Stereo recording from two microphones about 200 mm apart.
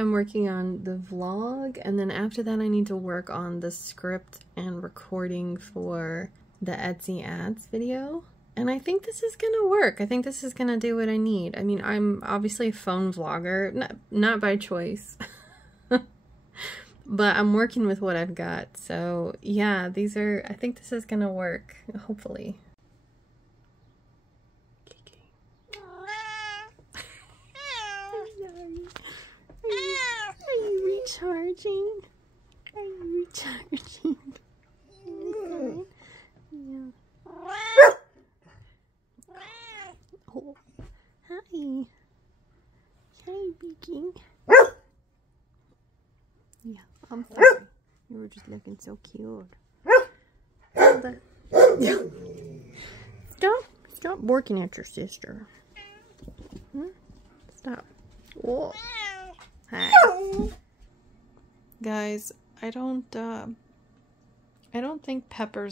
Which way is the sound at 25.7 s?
5° left (ahead or behind).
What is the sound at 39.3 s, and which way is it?
Cat, 5° right (ahead or behind).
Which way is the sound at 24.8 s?
10° right (ahead or behind).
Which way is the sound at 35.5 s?
5° left (ahead or behind).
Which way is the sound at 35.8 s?
20° right (ahead or behind).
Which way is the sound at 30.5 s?
20° right (ahead or behind).